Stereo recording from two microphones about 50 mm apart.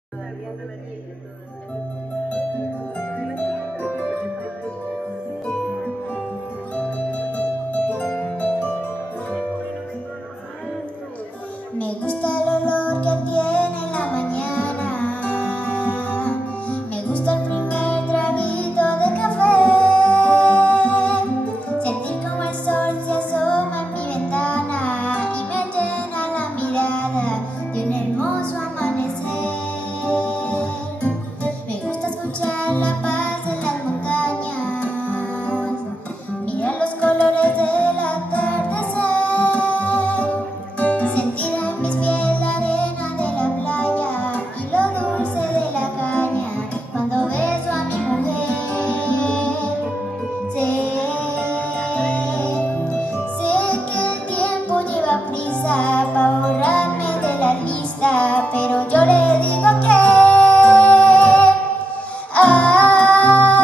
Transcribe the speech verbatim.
Me gusta el olor que tiene en la mañana, me gusta el primer traguito de café, sentir como el sol se asoma en mi ventana y me llena la mirada de un hermoso amanecer. Me gusta escuchar la paz en las montañas, mirar los colores del atardecer, sentir en mis pies la arena de la playa y lo dulce de la caña cuando beso a mi mujer. Sé, sé que el tiempo lleva prisa para borrarme de la lista, pero yo le digo que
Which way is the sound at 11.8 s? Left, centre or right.
Left.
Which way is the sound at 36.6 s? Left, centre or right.
Left.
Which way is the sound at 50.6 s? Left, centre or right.
Left.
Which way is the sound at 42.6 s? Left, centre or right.
Left.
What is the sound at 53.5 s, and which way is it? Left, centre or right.
Music, left.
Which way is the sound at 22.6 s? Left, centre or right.
Left.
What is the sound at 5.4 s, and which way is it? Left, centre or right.
Music, centre.